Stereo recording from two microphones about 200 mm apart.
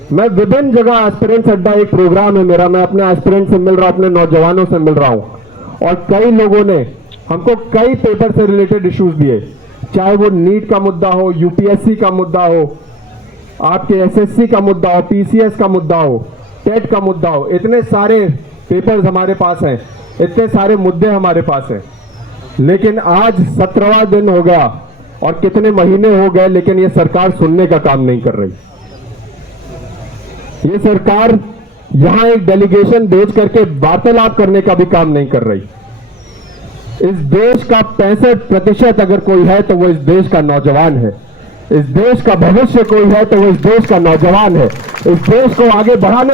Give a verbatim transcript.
मैं विभिन्न जगह एस्पिरेंट्स अड्डा एक प्रोग्राम है मेरा, मैं अपने एस्पिरेंट से मिल रहा हूँ, अपने नौजवानों से मिल रहा हूँ और कई लोगों ने हमको कई पेपर से रिलेटेड इश्यूज दिए, चाहे वो नीट का मुद्दा हो, यूपीएससी का मुद्दा हो, आपके एसएससी का मुद्दा हो, पीसीएस का मुद्दा हो, टेट का मुद्दा हो। इतने सारे पेपर्स हमारे पास हैं, इतने सारे मुद्दे हमारे पास हैं, लेकिन आज सत्रहवां दिन हो गया और कितने महीने हो गए, लेकिन ये सरकार सुनने का काम नहीं कर रही। ये सरकार यहां एक डेलीगेशन भेज करके वार्तालाप करने का भी काम नहीं कर रही। इस देश का पैंसठ प्रतिशत अगर कोई है तो वो इस देश का नौजवान है। इस देश का भविष्य कोई है तो वो इस देश का नौजवान है। इस देश को आगे बढ़ाने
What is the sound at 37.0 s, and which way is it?
A man's voice, 45° right (ahead or behind).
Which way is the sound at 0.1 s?
40° right (ahead or behind).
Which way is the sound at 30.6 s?
45° right (ahead or behind).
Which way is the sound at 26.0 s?
45° right (ahead or behind).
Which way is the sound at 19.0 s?
45° right (ahead or behind).